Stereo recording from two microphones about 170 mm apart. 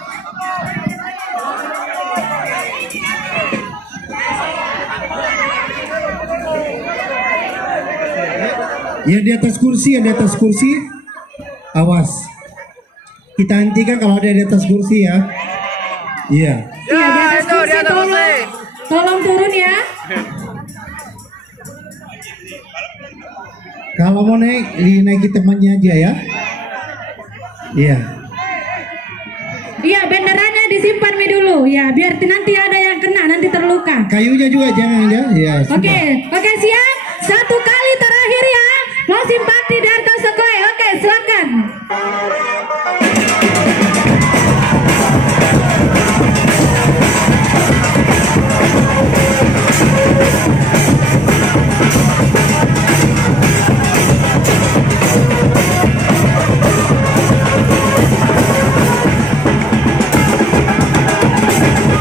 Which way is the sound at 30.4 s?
15° right (ahead or behind).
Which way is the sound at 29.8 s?
15° right (ahead or behind).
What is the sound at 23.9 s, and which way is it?
Speech, 15° right (ahead or behind).